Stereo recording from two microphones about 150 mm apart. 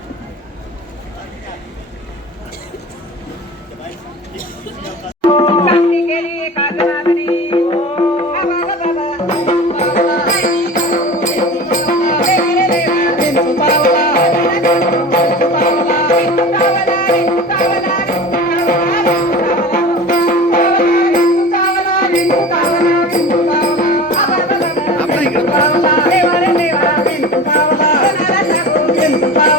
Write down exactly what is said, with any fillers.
Bye.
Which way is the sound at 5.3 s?
35° left (ahead or behind).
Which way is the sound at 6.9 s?
30° left (ahead or behind).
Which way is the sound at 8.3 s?
65° left (ahead or behind).